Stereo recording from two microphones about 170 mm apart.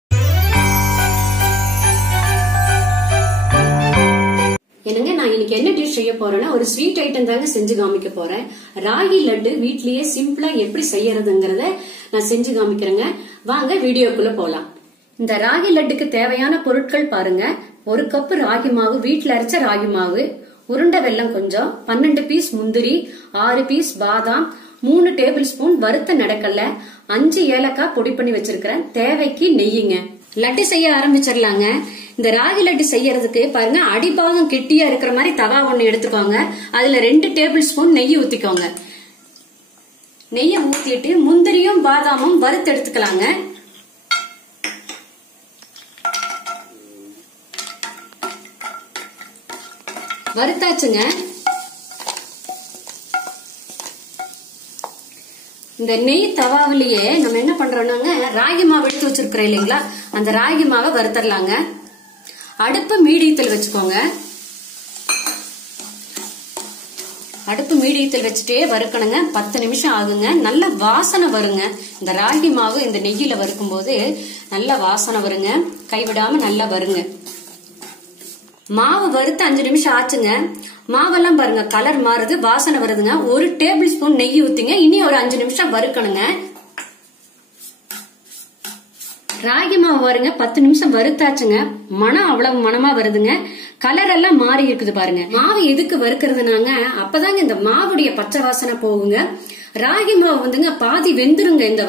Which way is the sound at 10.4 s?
40° right (ahead or behind).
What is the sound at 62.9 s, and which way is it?
A woman's voice, 60° left (ahead or behind).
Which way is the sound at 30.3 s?
60° left (ahead or behind).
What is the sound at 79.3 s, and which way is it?
A woman's voice, 60° left (ahead or behind).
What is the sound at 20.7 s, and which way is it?
A woman's voice, 75° right (ahead or behind).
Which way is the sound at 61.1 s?
55° left (ahead or behind).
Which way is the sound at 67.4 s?
50° left (ahead or behind).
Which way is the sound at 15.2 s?
75° right (ahead or behind).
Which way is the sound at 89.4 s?
70° left (ahead or behind).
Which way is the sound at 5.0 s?
40° right (ahead or behind).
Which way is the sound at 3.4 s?
Centre (ahead or behind).